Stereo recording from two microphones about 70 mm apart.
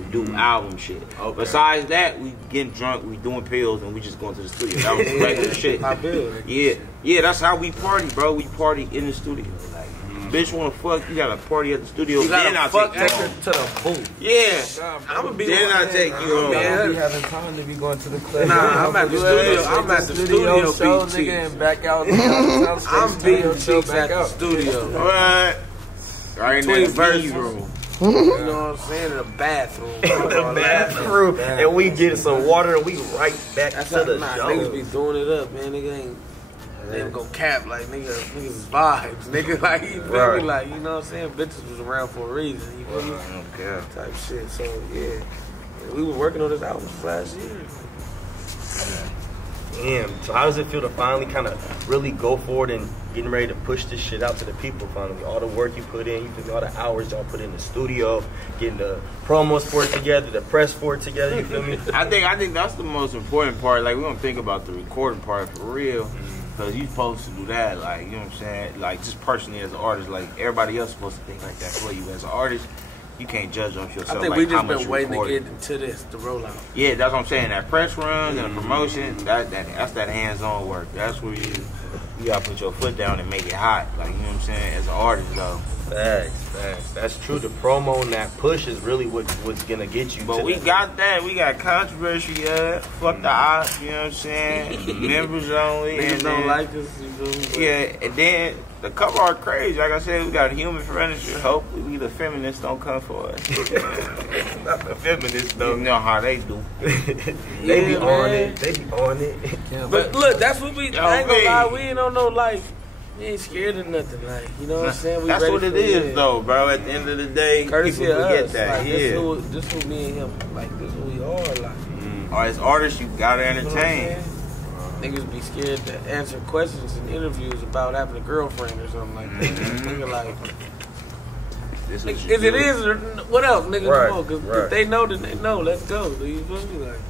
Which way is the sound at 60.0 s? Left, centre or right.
Right.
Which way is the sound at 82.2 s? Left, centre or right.
Left.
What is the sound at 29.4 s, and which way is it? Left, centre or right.
Speech, centre.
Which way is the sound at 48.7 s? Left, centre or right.
Left.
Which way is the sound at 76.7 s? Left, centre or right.
Left.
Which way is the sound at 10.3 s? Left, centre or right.
Left.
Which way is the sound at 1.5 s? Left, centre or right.
Left.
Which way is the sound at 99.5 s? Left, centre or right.
Left.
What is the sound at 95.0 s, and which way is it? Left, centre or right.
A man's voice, left.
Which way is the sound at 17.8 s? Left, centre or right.
Right.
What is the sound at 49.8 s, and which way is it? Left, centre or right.
Speech, right.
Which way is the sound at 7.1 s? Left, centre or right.
Left.